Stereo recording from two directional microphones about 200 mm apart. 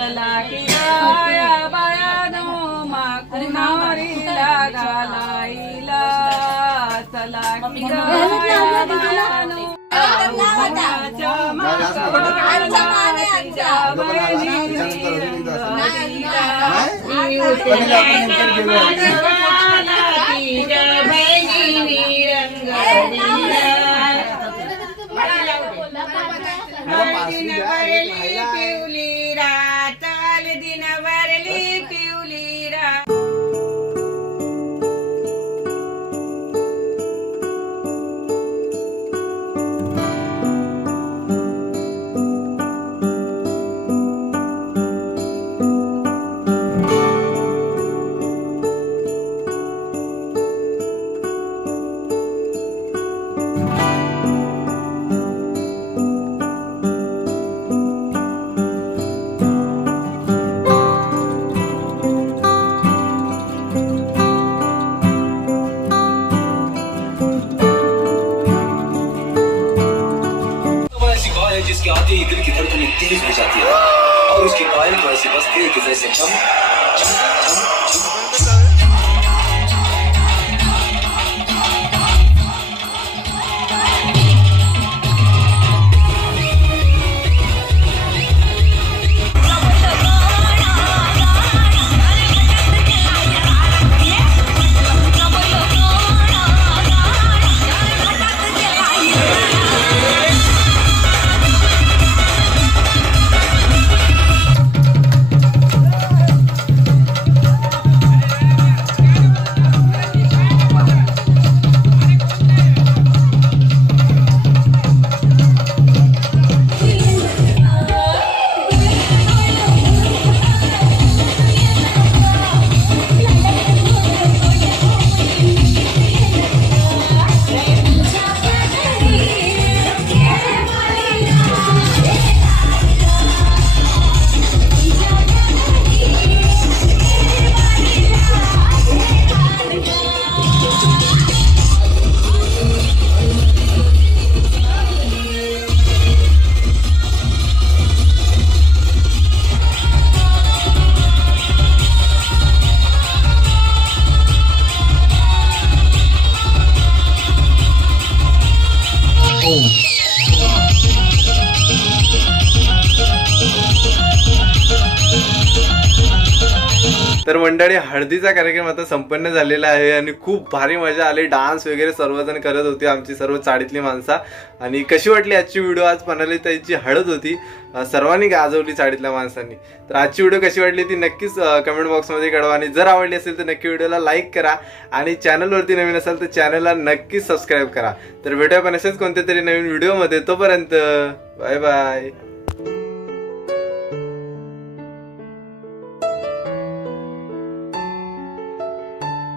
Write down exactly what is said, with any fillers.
लाठी गाया बायानो माकुनारी लागा लाईला चला की गाया बायानो आहुमाच्या माकवाला तिच्या बहिणी रंगीला तिच्या बहिणी रंगीला दिन भरली पिवली रात आल दिन भरली पिवली रात जिसके आते ही दिल की धड़कनें तेज हो जाती है और उसकी पायल तो ऐसी बसती है कि जैसे चम चम चम तर मंडळी हळदीचा कार्यक्रम आता संपन्न झालेला आहे आणि खूप भारी मजा आली. डान्स वगैरे सर्वजण करत होते, आमची सर्व चाळीतली माणसं. आणि कशी वाटली आजची व्हिडिओ? आज पणाली ताईची हळद होती, सर्वांनी गाजवली चाळीतल्या माणसांनी. तर आजची व्हिडिओ कशी वाटली ती नक्कीच कमेंट बॉक्समध्ये कळवा आणि जर आवडली असेल तर नक्की व्हिडिओला लाईक करा आणि चॅनलवरती नवीन असाल तर चॅनलला नक्कीच सबस्क्राईब करा. तर भेटूया पण असेच कोणत्या तरी नवीन व्हिडिओमध्ये. तोपर्यंत बाय बाय.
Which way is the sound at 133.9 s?
25° right (ahead or behind).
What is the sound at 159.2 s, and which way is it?
Music, 50° left (ahead or behind).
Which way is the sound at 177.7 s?
Centre (ahead or behind).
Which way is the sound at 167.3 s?
5° left (ahead or behind).